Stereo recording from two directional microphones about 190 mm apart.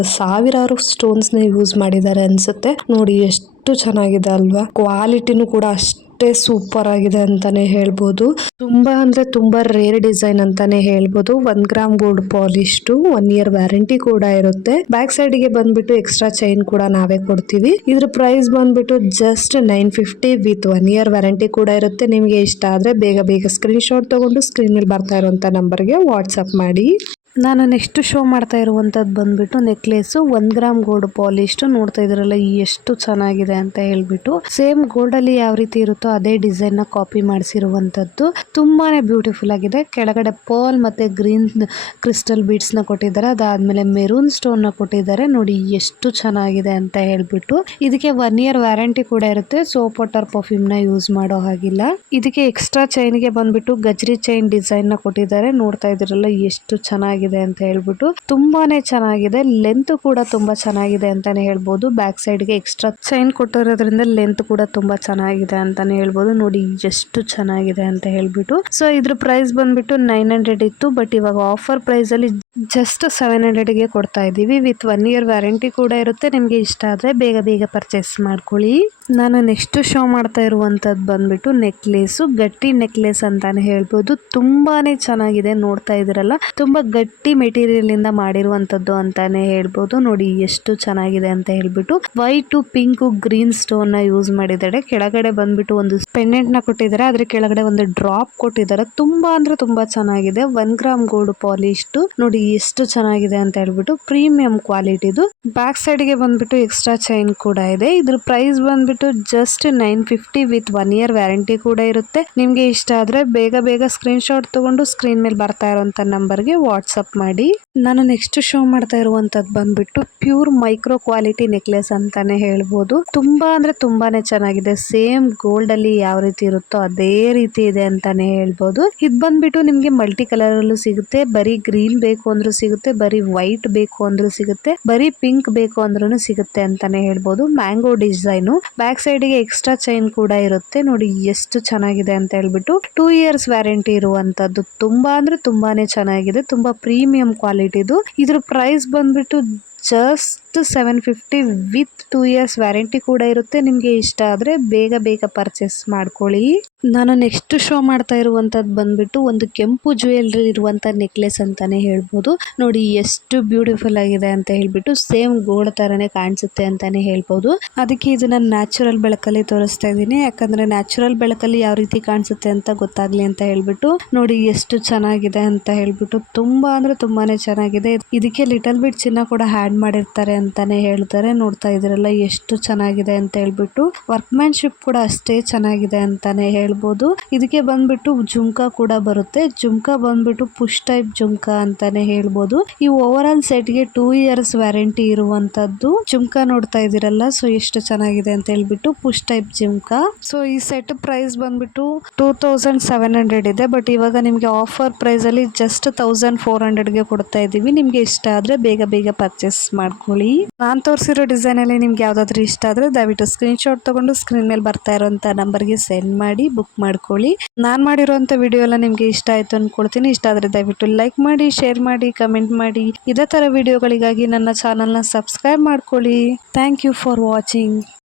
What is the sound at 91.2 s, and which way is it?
Speech, 35° left (ahead or behind).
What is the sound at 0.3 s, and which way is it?
Speech, 30° left (ahead or behind).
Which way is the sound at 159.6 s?
40° left (ahead or behind).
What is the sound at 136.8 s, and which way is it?
Speech, 35° left (ahead or behind).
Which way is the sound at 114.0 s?
45° left (ahead or behind).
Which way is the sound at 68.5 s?
35° left (ahead or behind).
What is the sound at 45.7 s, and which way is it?
Speech, 30° left (ahead or behind).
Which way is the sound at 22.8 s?
40° left (ahead or behind).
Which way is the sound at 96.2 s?
50° left (ahead or behind).